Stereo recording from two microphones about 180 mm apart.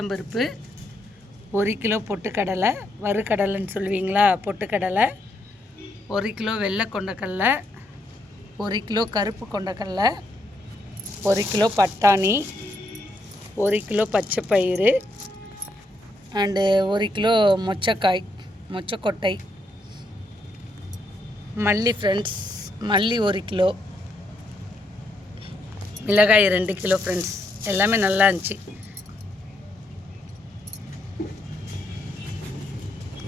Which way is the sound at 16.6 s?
25° right (ahead or behind).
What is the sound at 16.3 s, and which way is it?
Speech, 25° right (ahead or behind).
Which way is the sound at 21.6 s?
15° right (ahead or behind).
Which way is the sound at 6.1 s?
5° right (ahead or behind).